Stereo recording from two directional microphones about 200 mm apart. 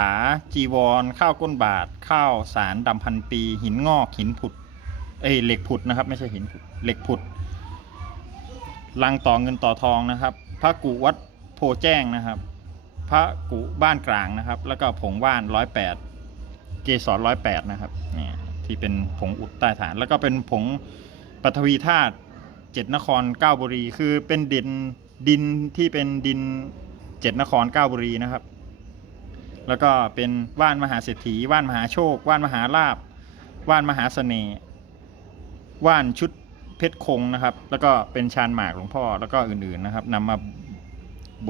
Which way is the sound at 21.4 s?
25° right (ahead or behind).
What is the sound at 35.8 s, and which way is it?
Speech, 25° right (ahead or behind).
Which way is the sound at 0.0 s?
25° right (ahead or behind).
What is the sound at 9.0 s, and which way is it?
Speech, 25° right (ahead or behind).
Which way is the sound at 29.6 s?
25° right (ahead or behind).